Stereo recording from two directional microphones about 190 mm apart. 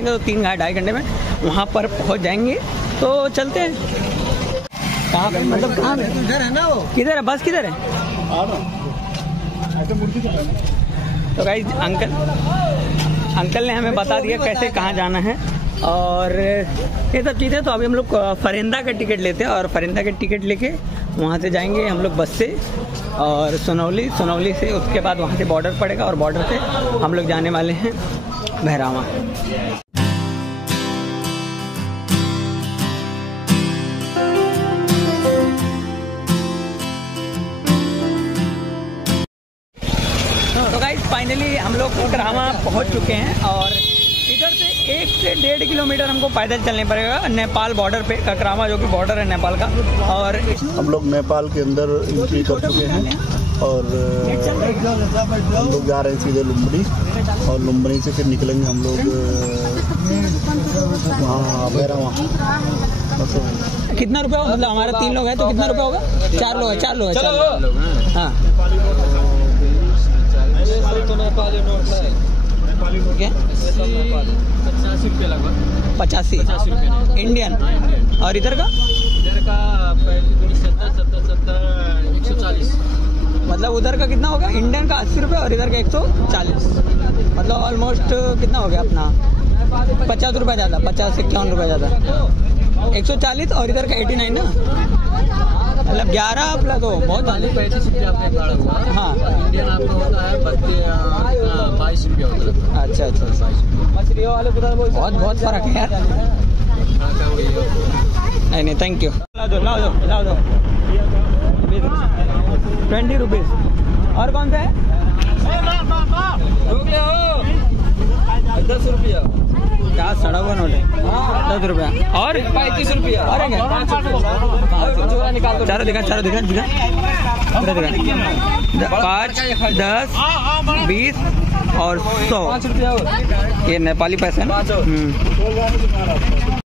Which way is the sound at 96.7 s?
25° right (ahead or behind).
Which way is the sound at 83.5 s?
20° right (ahead or behind).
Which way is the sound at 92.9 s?
20° right (ahead or behind).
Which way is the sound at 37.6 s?
Centre (ahead or behind).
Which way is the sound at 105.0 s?
20° right (ahead or behind).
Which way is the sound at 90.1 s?
20° right (ahead or behind).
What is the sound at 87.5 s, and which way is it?
Speech, 20° right (ahead or behind).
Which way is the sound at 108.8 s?
10° right (ahead or behind).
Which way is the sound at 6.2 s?
65° left (ahead or behind).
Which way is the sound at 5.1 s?
20° left (ahead or behind).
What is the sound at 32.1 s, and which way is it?
Music, centre (ahead or behind).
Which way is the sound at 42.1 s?
5° right (ahead or behind).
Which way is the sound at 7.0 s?
5° left (ahead or behind).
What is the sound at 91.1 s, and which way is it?
Speech, 20° right (ahead or behind).